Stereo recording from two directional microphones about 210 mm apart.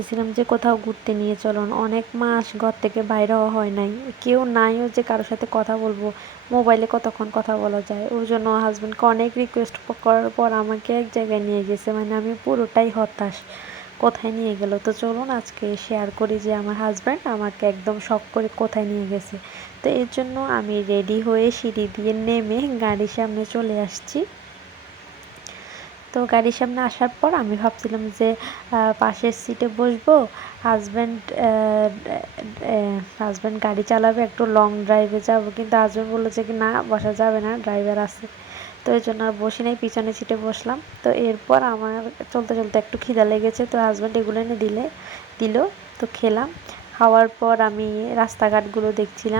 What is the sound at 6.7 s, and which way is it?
Speech, 20° right (ahead or behind).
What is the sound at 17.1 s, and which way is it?
Speech, 15° right (ahead or behind).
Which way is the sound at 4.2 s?
15° right (ahead or behind).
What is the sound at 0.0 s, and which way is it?
Speech, 20° right (ahead or behind).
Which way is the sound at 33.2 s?
15° right (ahead or behind).